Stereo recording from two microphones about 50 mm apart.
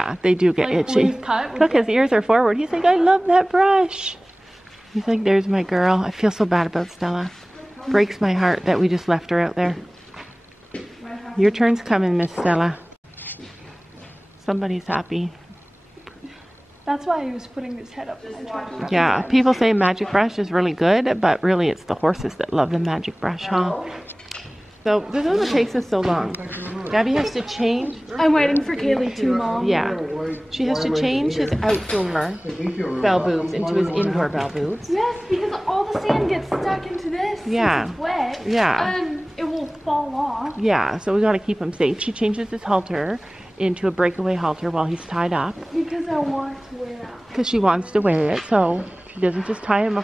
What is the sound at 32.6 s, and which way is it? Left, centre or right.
Speech, right.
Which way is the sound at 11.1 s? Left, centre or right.
Centre.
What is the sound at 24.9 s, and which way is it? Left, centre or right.
Speech, centre.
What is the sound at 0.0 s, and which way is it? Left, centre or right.
A woman's voice, centre.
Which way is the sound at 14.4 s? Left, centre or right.
Centre.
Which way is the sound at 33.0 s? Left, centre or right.
Centre.